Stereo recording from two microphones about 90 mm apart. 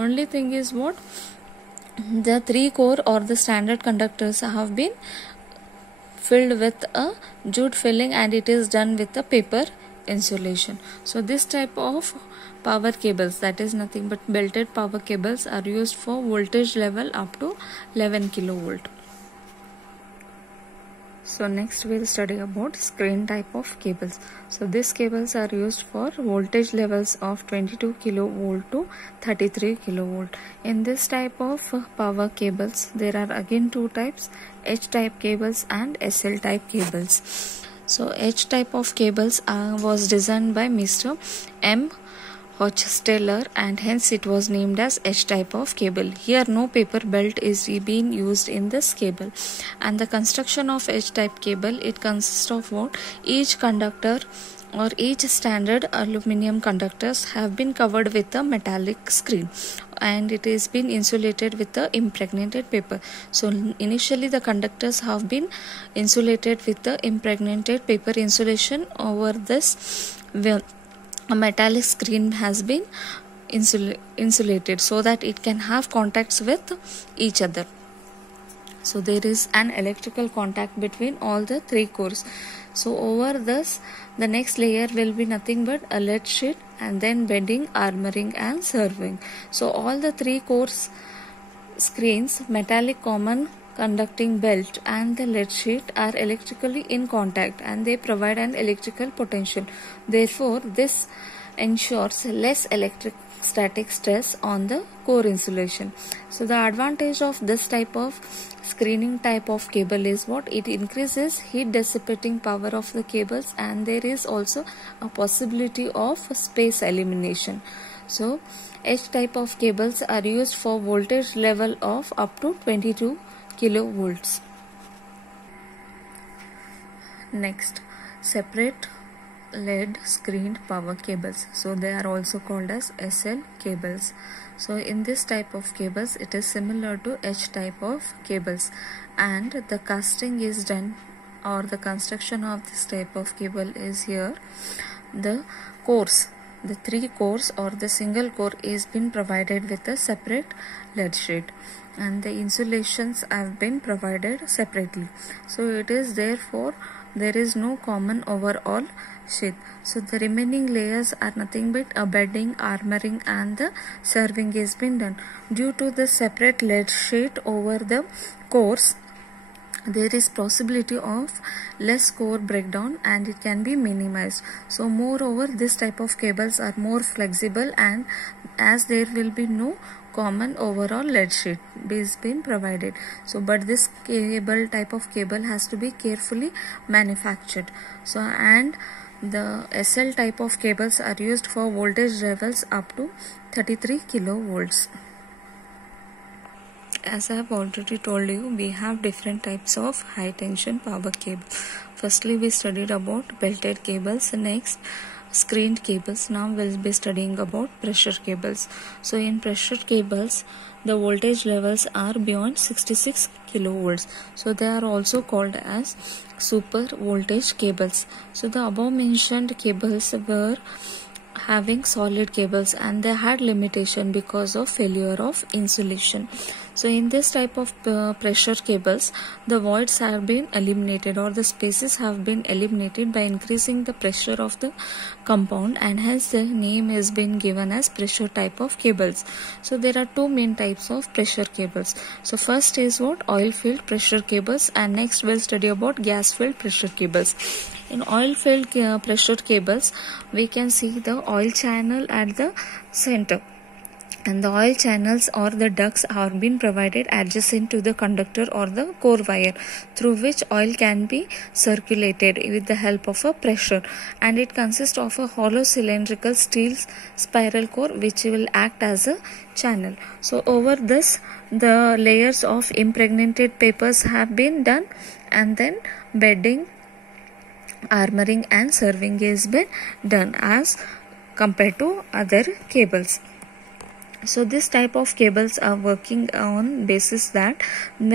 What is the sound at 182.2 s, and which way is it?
A woman's voice, 30° right (ahead or behind).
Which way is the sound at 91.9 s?
10° left (ahead or behind).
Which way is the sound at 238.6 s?
80° right.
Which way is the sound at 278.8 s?
70° right (ahead or behind).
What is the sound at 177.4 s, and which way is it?
A woman's voice, 30° right (ahead or behind).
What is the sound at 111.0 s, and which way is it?
Speech, 20° left (ahead or behind).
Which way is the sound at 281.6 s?
30° right (ahead or behind).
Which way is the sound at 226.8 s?
70° right (ahead or behind).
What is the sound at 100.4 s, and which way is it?
Speech, 65° left (ahead or behind).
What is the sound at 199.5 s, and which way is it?
A woman's voice, 35° right (ahead or behind).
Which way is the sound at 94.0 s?
10° left (ahead or behind).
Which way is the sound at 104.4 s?
65° left (ahead or behind).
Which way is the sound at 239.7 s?
60° right (ahead or behind).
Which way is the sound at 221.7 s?
70° right (ahead or behind).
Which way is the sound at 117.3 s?
65° left (ahead or behind).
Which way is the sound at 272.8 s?
80° right.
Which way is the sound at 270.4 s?
90° right.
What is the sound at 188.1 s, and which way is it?
Speech, 55° right (ahead or behind).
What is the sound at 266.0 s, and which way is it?
A woman's voice, 30° right (ahead or behind).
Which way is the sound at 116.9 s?
35° left (ahead or behind).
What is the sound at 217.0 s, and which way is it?
Speech, 65° right (ahead or behind).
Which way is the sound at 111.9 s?
60° left (ahead or behind).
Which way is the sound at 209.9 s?
75° right (ahead or behind).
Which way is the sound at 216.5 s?
85° right.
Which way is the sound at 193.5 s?
30° right (ahead or behind).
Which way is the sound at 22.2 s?
15° right (ahead or behind).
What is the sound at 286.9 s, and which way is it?
A woman's voice, 75° right (ahead or behind).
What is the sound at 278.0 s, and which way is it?
A woman's voice, 90° right.